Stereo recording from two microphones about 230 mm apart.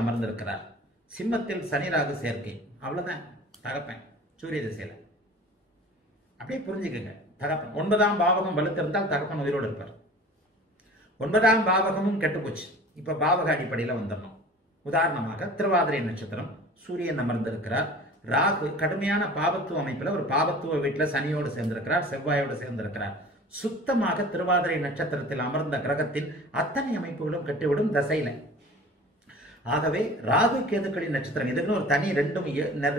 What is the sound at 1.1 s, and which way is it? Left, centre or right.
A man's voice, centre.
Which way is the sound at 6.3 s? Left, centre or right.
Centre.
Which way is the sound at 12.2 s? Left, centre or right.
Centre.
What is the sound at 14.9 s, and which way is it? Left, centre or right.
A man's voice, centre.